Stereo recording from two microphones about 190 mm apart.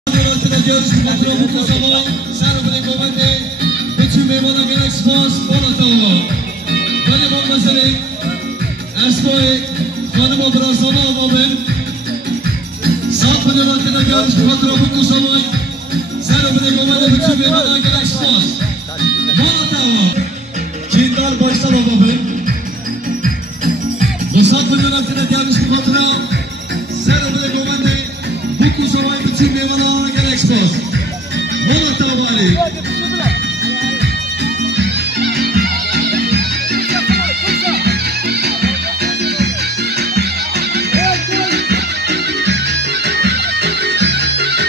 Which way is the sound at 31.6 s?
70° right (ahead or behind).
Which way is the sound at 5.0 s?
60° right (ahead or behind).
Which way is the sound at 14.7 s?
65° right (ahead or behind).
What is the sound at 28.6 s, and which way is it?
Speech, 65° right (ahead or behind).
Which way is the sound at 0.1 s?
55° right (ahead or behind).